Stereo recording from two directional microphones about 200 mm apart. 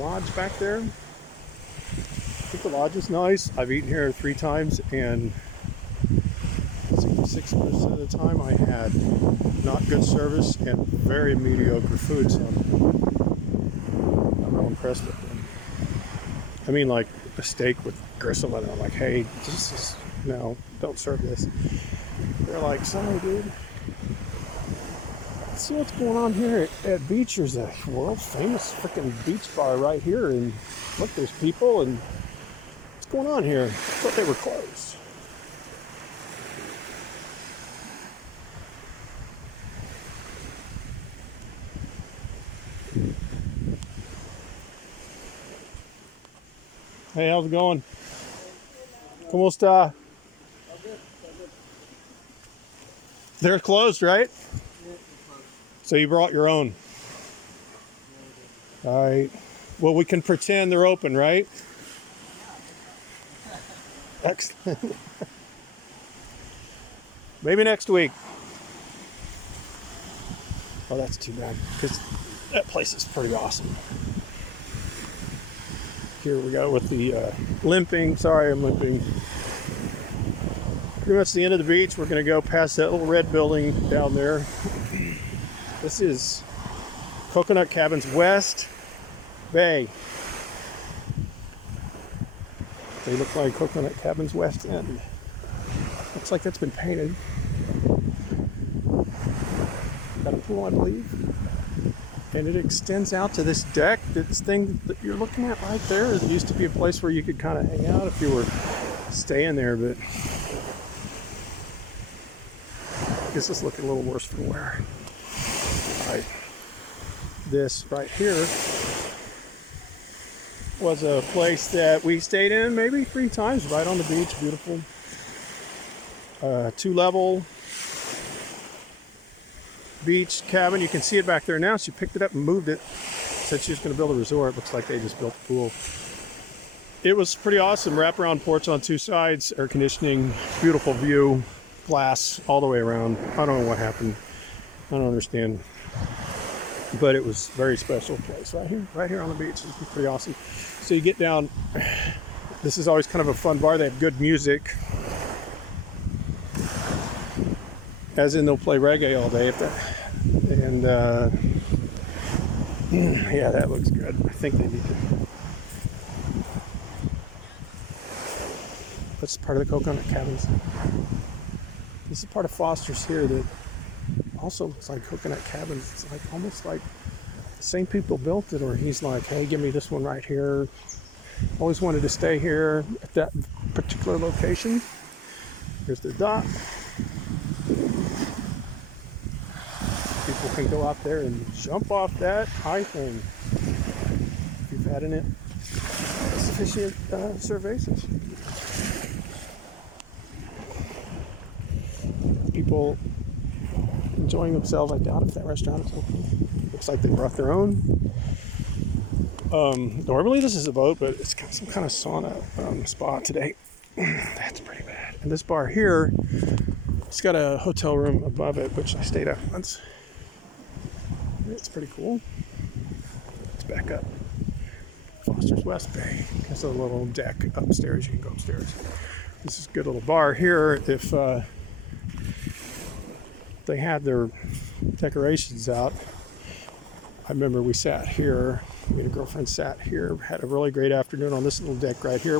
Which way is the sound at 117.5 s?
10° left (ahead or behind).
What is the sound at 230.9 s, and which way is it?
Speech, 25° left (ahead or behind).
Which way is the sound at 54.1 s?
15° left (ahead or behind).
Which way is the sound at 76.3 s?
25° left (ahead or behind).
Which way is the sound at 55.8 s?
40° left (ahead or behind).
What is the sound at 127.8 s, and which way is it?
Waves, 60° left (ahead or behind).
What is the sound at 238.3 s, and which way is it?
Speech, 20° left (ahead or behind).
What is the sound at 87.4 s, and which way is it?
Speech, 25° left (ahead or behind).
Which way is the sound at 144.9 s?
25° left (ahead or behind).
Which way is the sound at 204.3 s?
20° left (ahead or behind).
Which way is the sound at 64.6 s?
5° left (ahead or behind).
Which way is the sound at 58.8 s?
35° left (ahead or behind).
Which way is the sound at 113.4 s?
15° left (ahead or behind).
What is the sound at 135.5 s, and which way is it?
Speech, 55° left (ahead or behind).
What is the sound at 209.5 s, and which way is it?
Speech, 35° left (ahead or behind).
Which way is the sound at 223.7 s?
15° left (ahead or behind).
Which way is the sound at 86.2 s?
50° left (ahead or behind).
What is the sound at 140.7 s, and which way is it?
Speech, 5° left (ahead or behind).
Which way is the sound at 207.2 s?
15° left (ahead or behind).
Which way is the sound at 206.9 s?
30° left (ahead or behind).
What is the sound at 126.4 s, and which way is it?
Speech, 20° left (ahead or behind).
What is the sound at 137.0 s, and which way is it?
Speech, 30° left (ahead or behind).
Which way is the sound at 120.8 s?
20° left (ahead or behind).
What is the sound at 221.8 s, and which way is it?
Speech, 15° left (ahead or behind).